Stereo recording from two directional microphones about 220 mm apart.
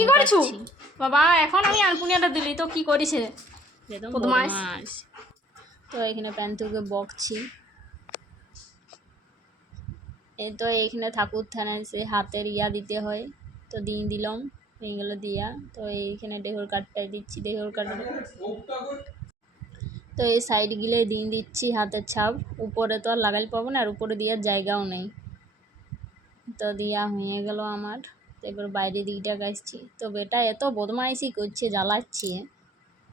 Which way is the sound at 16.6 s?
15° right (ahead or behind).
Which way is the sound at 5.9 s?
15° right (ahead or behind).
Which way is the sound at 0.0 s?
5° left (ahead or behind).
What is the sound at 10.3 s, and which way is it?
A woman's voice, 15° right (ahead or behind).